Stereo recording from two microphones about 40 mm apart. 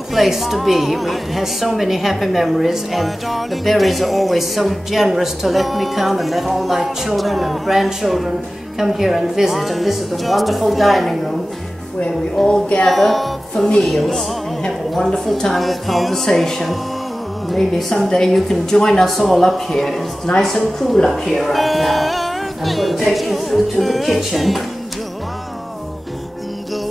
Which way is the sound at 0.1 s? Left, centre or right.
Centre.